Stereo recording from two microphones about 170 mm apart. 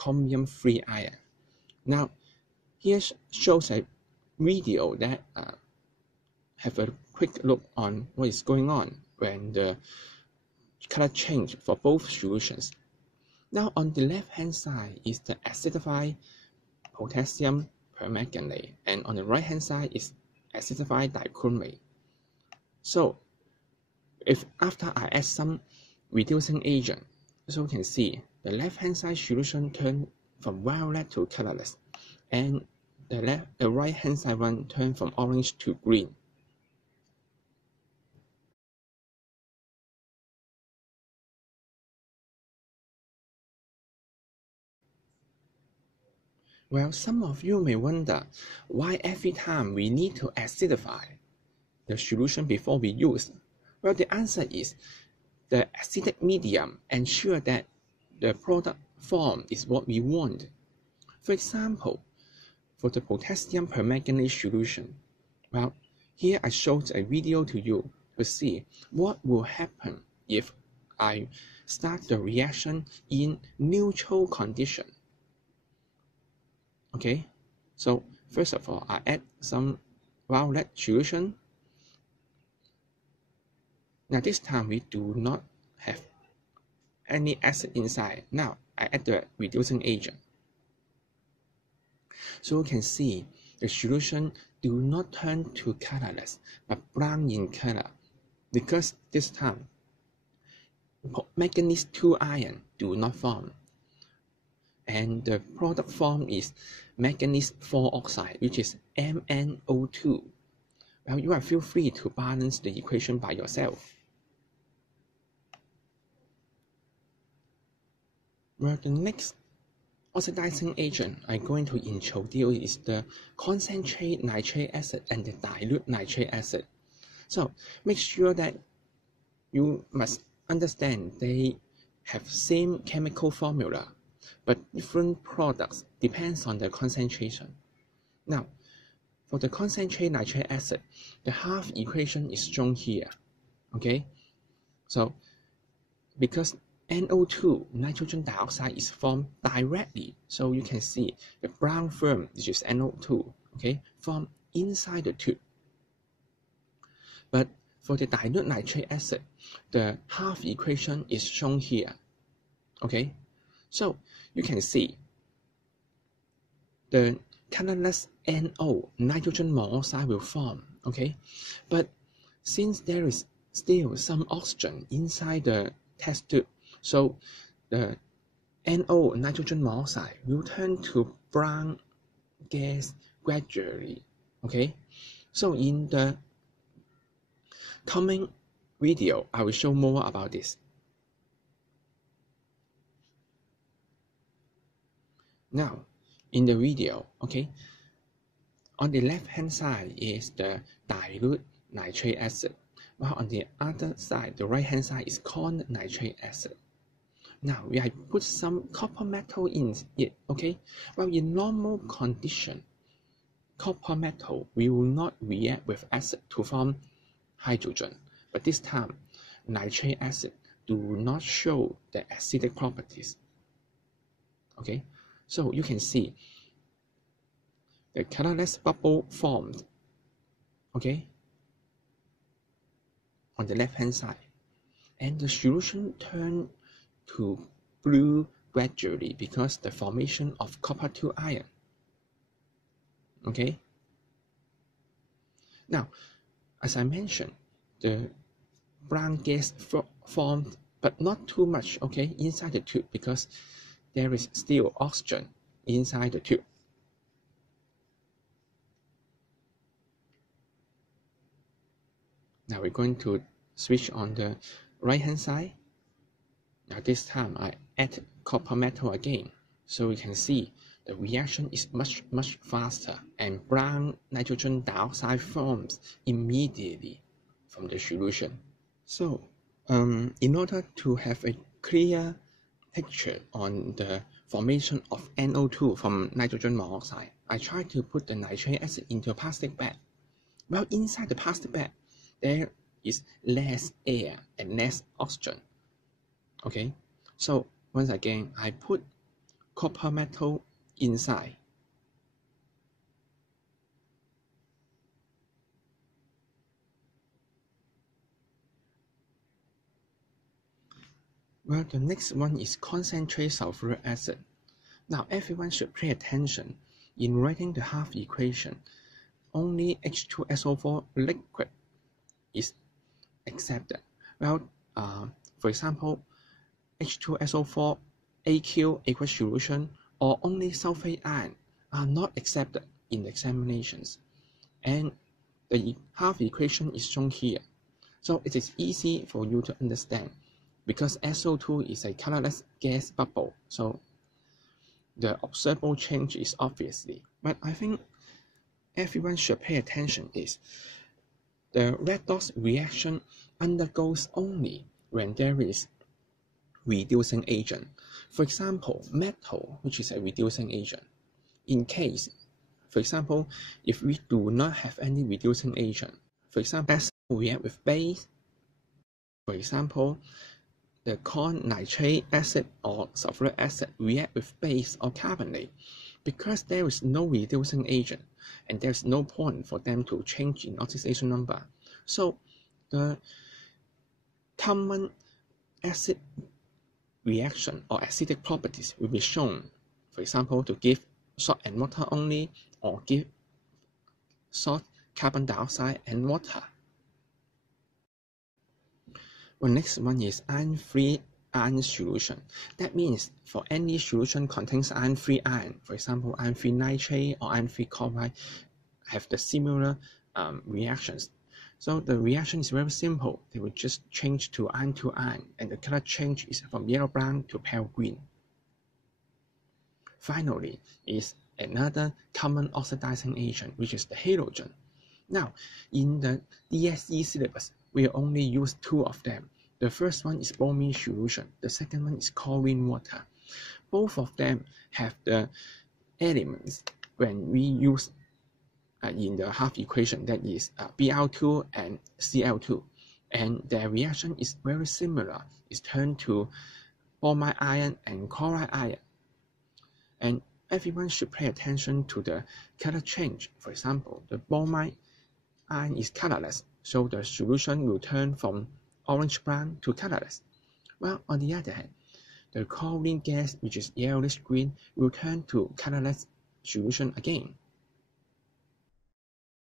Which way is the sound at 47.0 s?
35° right (ahead or behind).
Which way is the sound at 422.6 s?
25° right (ahead or behind).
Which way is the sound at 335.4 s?
35° right (ahead or behind).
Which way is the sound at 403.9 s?
20° right (ahead or behind).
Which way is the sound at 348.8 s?
40° right (ahead or behind).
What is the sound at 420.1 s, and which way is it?
Speech, 25° right (ahead or behind).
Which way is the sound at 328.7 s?
30° right (ahead or behind).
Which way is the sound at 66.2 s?
40° right (ahead or behind).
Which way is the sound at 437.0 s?
30° right (ahead or behind).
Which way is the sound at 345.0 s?
30° right (ahead or behind).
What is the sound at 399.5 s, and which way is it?
Speech, 35° right (ahead or behind).